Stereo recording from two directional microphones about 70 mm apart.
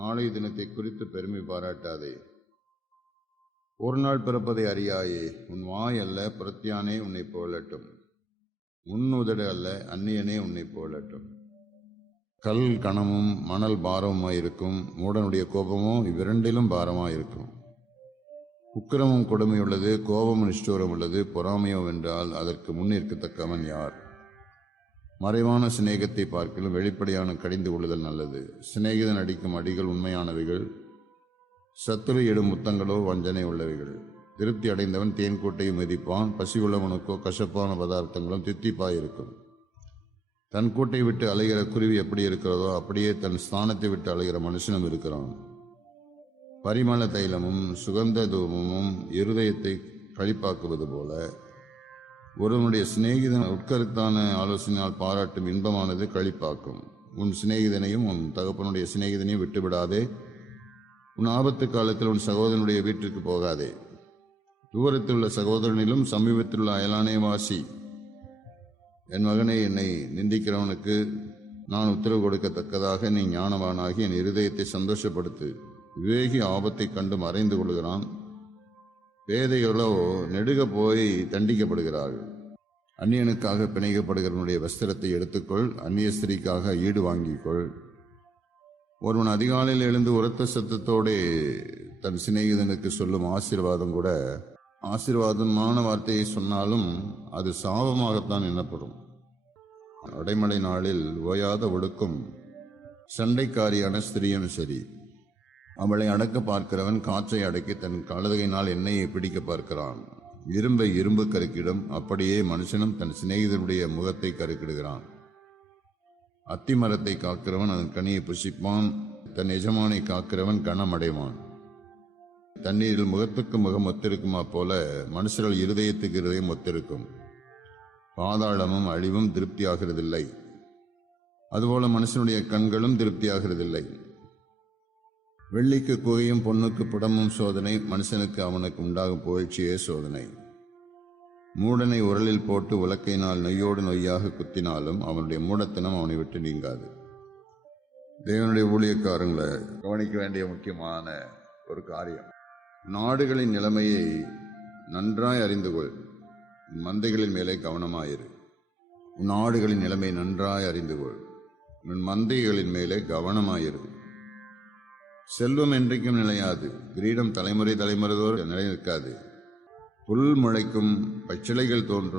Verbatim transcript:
நாளைய தினத்தை குறித்து பெருமை பாராட்டாதே. ஒரு நாள் பிறப்பதை அறியாயே. உன் வாய் அல்ல பிரத்தியானே உன்னை புகழட்டும். உன் உதடு அல்ல அந்நியனே உன்னை புகழட்டும். கல் கணமும் மணல் பாரமுமாயிருக்கும், மூடனுடைய கோபமோ இவ்விரண்டிலும் பாரமாயிருக்கும். உக்கிரமும் கொடுமை உள்ளது, கோபமும் நிஷ்டூரம் உள்ளது. பொறாமையோ வென்றால் அதற்கு முன்னிற்கத்தக்கவன் யார்? மறைவான சிநேகத்தை பார்க்கலும் வெளிப்படையான கடிந்து கொள்ளுதல் நல்லது. சிநேகிதன் அடிக்கும் அடிகள் உண்மையானவைகள், சத்துரு இடும் முத்தங்களோ வஞ்சனை உள்ளவைகள். திருப்தி அடைந்தவன் தேன்கூட்டையும் மிதிப்பான், பசியுள்ளவனுக்கோ கசப்பான பதார்த்தங்களும் தித்திப்பாயிருக்கும். தன் கூட்டை விட்டு அலைகிற குருவி எப்படி இருக்கிறதோ அப்படியே தன் ஸ்தானத்தை விட்டு அலைகிற மனுஷனும் இருக்கிறான். பரிமள தைலமும் சுகந்த தூபமும் இருதயத்தை கழிப்பாக்குவது போல ஒருவனுடைய சிநேகிதன் உட்கருத்தான ஆலோசனையால் பாராட்டும் இன்பமானது கழிப்பாக்கும். உன் சிநேகிதனையும் உன் தகப்பனுடைய சிநேகிதனையும் விட்டுவிடாதே. உன் ஆபத்து காலத்தில் உன் சகோதரனுடைய வீட்டிற்கு போகாதே. தூரத்தில் உள்ள சகோதரனிலும் சமீபத்தில் உள்ள அயலானே வாசி. என் மகனை, என்னை நிந்திக்கிறவனுக்கு நான் உத்தரவு கொடுக்கத்தக்கதாக நீ ஞானவானாகி என் இருதயத்தை சந்தோஷப்படுத்து. விவேகி ஆபத்தை கண்டு மறைந்து கொள்கிறான், பேதைகளோ நெடுக போய் தண்டிக்கப்படுகிறார்கள். அந்நியனுக்காக பிணைக்கப்படுகிறவனுடைய வஸ்திரத்தை எடுத்துக்கொள், அந்நிய ஸ்திரீக்காக ஈடு வாங்கிக்கொள். ஒருவன் அதிகாலையில் எழுந்து உரத்த சத்தத்தோடு தன் சிநேகிதனுக்கு சொல்லும் ஆசீர்வாதம் கூட ஆசீர்வாதமான வார்த்தையை சொன்னாலும் அது சாபமாகத்தான் எண்ணப்படும். அடைமழை நாளில் ஓயாத ஒடுக்கும் சண்டைக்காரியான ஸ்திரீயும் சரி. அவளை அடக்க பார்க்கிறவன் காற்றை அடக்கி தன் கழுதையினால் எண்ணெயை பிடிக்க பார்க்கிறான். இரும்பை இரும்பு கருக்கிடும், அப்படியே மனுஷனும் தன் சிநேகிதனுடைய முகத்தை கருக்கிடுகிறான். அத்தி மரத்தை காக்கிறவன் அதன் கனியை புசிப்பான், தன் எஜமானை காக்கிறவன் கனம் அடைவான். தண்ணீரில் முகத்துக்கு முகம் ஒத்திருக்குமா போல மனுஷர்கள் இருதயத்துக்கு இருதயம் ஒத்திருக்கும். பாதாளமும் அழிவும் திருப்தியாகிறதில்லை, அதுபோல மனுஷனுடைய கண்களும் திருப்தியாகிறதில்லை. வெள்ளிக்கு குகையும் பொன்னுக்கு புடமும் சோதனை, மனுஷனுக்கு அவனுக்கு உண்டாகும் புகழ்ச்சியே சோதனை. மூடனை உரலில் போட்டு உலக்கையினால் நொய்யோடு நொய்யாக குத்தினாலும் அவனுடைய மூடத்தனம் அவனை விட்டு நீங்காது. தேவனுடைய ஊழியக்காரங்களை கவனிக்க வேண்டிய முக்கியமான ஒரு காரியம், நாடுகளின் நிலைமையை நன்றாய் அறிந்து கொள். மந்தைகளின் மேலே கவனமாயிரு. நாடுகளின் நிலைமை நன்றாய் அறிந்து கொள். உன் மந்தைகளின் மேலே கவனமாயிரு. செல்வம் என்றைக்கும் நிலையாது, கிரீடம் தலைமுறை தலைமுறைதோர் நிலை நிற்காது. புல் முளைக்கும், பச்சிலைகள் தோன்றும்,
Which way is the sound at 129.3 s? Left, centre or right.
Right.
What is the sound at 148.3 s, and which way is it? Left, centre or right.
A man's voice, right.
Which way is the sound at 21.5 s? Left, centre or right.
Right.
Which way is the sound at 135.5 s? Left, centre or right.
Right.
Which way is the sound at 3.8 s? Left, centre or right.
Right.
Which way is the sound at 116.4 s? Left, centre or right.
Right.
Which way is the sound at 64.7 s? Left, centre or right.
Right.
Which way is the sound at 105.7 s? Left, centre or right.
Right.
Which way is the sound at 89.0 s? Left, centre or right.
Right.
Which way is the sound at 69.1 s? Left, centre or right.
Right.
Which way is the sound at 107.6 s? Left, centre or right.
Right.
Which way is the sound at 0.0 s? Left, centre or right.
Right.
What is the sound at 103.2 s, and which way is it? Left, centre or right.
A man's voice, right.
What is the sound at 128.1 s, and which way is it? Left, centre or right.
A man's voice, right.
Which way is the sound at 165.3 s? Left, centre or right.
Right.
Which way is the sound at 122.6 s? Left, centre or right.
Right.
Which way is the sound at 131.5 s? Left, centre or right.
Right.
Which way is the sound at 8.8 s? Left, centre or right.
Right.